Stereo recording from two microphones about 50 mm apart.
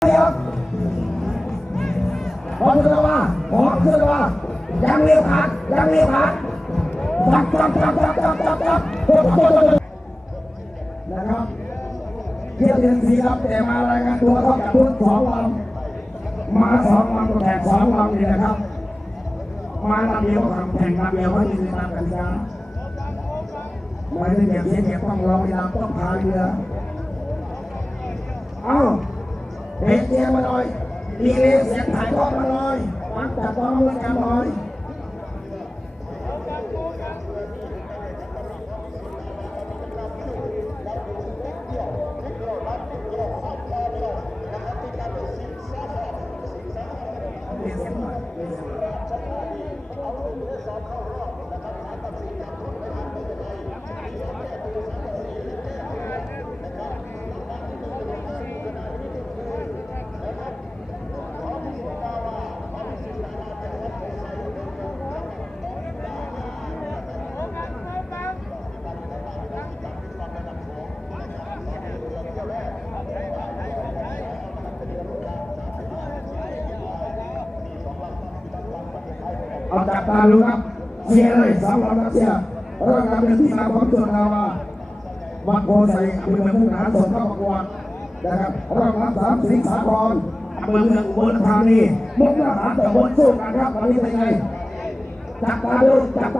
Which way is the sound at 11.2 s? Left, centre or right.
Centre.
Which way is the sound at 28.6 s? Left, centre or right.
Centre.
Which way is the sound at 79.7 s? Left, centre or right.
Centre.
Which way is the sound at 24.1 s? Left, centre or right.
Centre.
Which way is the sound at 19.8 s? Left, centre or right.
Centre.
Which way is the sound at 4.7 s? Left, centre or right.
Centre.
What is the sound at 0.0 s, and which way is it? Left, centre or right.
Music, centre.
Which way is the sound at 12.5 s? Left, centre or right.
Centre.